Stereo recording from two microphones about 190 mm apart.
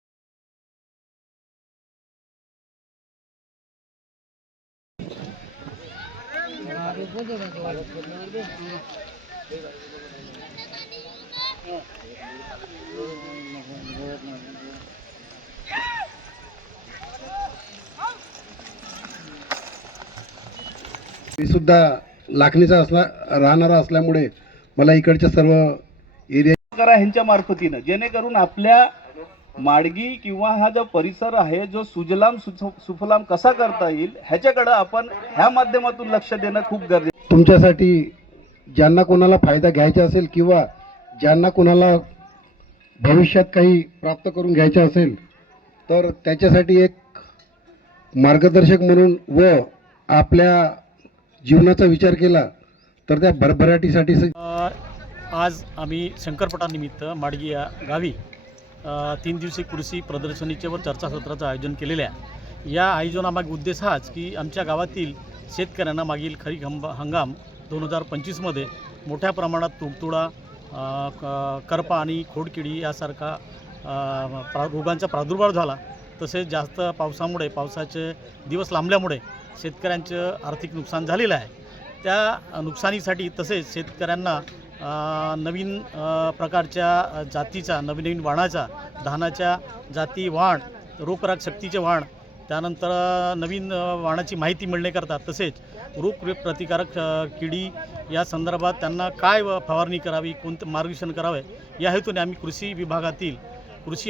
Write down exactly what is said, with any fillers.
मी सुद्धा लाखणीचा असला राहणारा असल्यामुळे मला इकडच्या सर्व एरिया करा ह्यांच्या मार्फतीनं, जेणेकरून आपल्या माडगी किंवा हा जो परिसर आहे जो सुजलाम सुफलाम कसा करता येईल ह्याच्याकडे आपण ह्या माध्यमातून लक्ष देणं खूप गरजेचं. तुमच्यासाठी ज्यांना कोणाला फायदा घ्यायचा असेल किंवा ज्यांना कोणाला भविष्यात काही प्राप्त करून घ्यायचं असेल तर त्याच्यासाठी एक मार्गदर्शक म्हणून व आपल्या जीवनाचा विचार केला तर त्या भरभराटीसाठी आज आम्ही शंकरपटानिमित्त माडगी या गावी तीन दिवसीय कृषी प्रदर्शनीच्या व चर्चासत्राचं आयोजन केलेलं आहे. या आयोजनामागे उद्देश हाच की आमच्या गावातील शेतकऱ्यांना मागील खरीप हंगाम दोन हजार पंचवीसमध्ये मोठ्या प्रमाणात तुडतुडा, करपा आणि खोडकिडी यासारखा प्रा रोगांचा प्रादुर्भाव झाला. तसेच जास्त पावसामुळे पावसाचे दिवस लांबल्यामुळे शेतकऱ्यांचं आर्थिक नुकसान झालेलं आहे. त्या नुकसानीसाठी तसेच शेतकऱ्यांना नवीन प्रकारच्या जातीचा नवीन नवीन वाणाचा धानाच्या जाती वाण, रोगप्रतिकारक शक्तीचे वाण, त्यानंतर नवीन वाणाची माहिती मिळण्याकरता तसेच रोग प्रतिकारक किडी या संदर्भात त्यांना काय फवारणी करावी, कोणते मार्गदर्शन करावे या हेतूने आम्ही कृषी विभागातील कृषी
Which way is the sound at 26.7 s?
45° left (ahead or behind).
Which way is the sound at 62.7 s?
5° left (ahead or behind).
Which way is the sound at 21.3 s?
60° left (ahead or behind).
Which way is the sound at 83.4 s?
Centre (ahead or behind).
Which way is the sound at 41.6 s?
45° left (ahead or behind).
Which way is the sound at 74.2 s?
10° left (ahead or behind).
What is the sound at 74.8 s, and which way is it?
Speech, centre (ahead or behind).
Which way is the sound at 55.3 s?
Centre (ahead or behind).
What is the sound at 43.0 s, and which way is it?
A man's voice, 45° left (ahead or behind).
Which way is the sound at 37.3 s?
35° left (ahead or behind).